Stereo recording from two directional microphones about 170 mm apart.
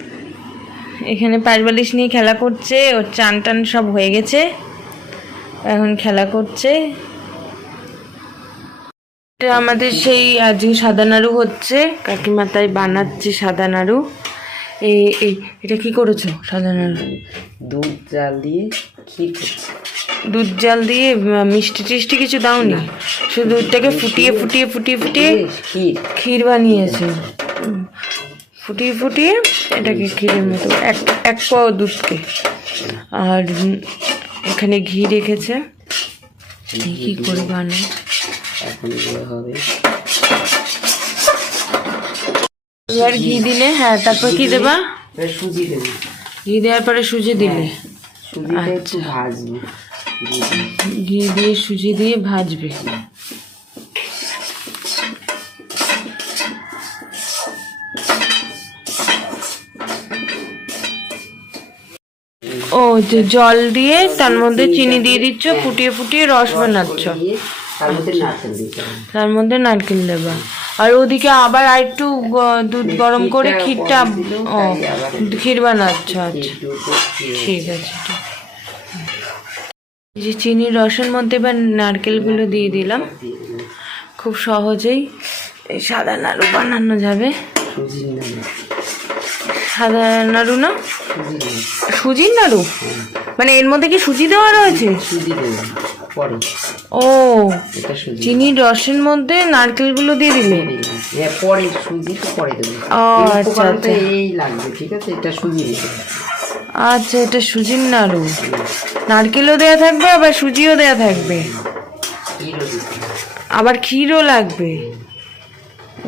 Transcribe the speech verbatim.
এখানে পাশ বালিশ নিয়ে খেলা করছে, ওর চান টান সব হয়ে গেছে, এখন খেলা করছে। এটা আমাদের সেই আজকে সাদা নাড়ু হচ্ছে, কাকিমা তাই বানাচ্ছে সাদা নাড়ু। এই এটা কি করেছো? সাদা নাড়ু দুধ জাল দিয়ে ক্ষীর করছে। দুধ জাল দিয়ে মিষ্টি টিষ্টি কিছু দাওনি, শুধু দুধটাকে ফুটিয়ে ফুটিয়ে ফুটিয়ে ফুটিয়ে ক্ষীর ক্ষীর বানিয়েছে। ফুটিয়ে ফুটিয়ে এটাকে ক্ষীরের মতো এক এক পাও দুধকে, আর এখানে ঘি রেখেছে। কি করে বানায় এখন হবে, এবার ঘি দিলে, হ্যাঁ তারপর কি দেবা? সুজি দেবে। ঘি দেওয়ার পরে সুজি দিলে, আচ্ছা ভাজবে, ঘি দিয়ে সুজি দিয়ে ভাজবে। ও যে জল দিয়ে তার মধ্যে চিনি দিয়ে দিচ্ছ, ফুটিয়ে ফুটিয়ে রস বানাচ্ছ, তার মধ্যে নারকেল দেবা। আর ওদিকে আবার আর একটু দুধ গরম করে ক্ষীরটা, ও ক্ষীর বানাচ্ছ। আচ্ছা ঠিক আছে। এই যে চিনির রসের মধ্যে এবার নারকেলগুলো দিয়ে দিলাম, খুব সহজেই এই সাদা নাড়ু বানানো যাবে। সাদা নাড়ু না, সুজির নাড়ু, মানে এর মধ্যে কি সুজি দেওয়া রয়েছে? ও চিনির রসের মধ্যে নারকেলগুলো দিয়ে দিলে পরে, সুজি পরে দেবে। ও আচ্ছা আচ্ছা, এই লাগবে, ঠিক আছে। এটা সুজি, আচ্ছা এটা সুজির নাড়ু, নারকেলও দেয়া থাকবে আবার সুজিও দেয়া থাকবে, আবার ক্ষীরও লাগবে।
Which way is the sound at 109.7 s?
5° right (ahead or behind).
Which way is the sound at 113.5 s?
Centre (ahead or behind).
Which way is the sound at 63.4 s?
10° right (ahead or behind).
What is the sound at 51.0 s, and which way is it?
Speech, 30° right (ahead or behind).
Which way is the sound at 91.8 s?
25° right (ahead or behind).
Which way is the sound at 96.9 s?
20° right (ahead or behind).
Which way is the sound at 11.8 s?
15° right (ahead or behind).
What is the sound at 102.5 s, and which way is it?
Speech, 15° right (ahead or behind).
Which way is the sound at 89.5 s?
10° right (ahead or behind).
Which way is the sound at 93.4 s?
15° right (ahead or behind).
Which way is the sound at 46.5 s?
5° left (ahead or behind).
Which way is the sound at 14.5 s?
20° right (ahead or behind).